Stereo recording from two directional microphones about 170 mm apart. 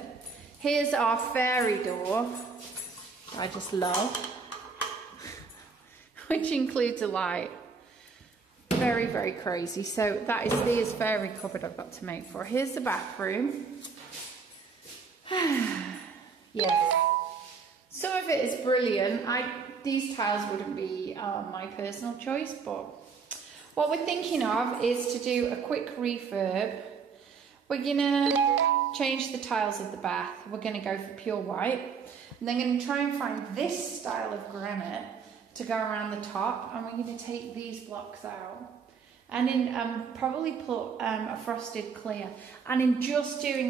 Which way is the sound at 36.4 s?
10° left (ahead or behind).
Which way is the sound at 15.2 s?
30° left (ahead or behind).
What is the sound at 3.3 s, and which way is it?
A woman's voice, 30° left (ahead or behind).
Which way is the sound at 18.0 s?
15° left (ahead or behind).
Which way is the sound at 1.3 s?
15° left (ahead or behind).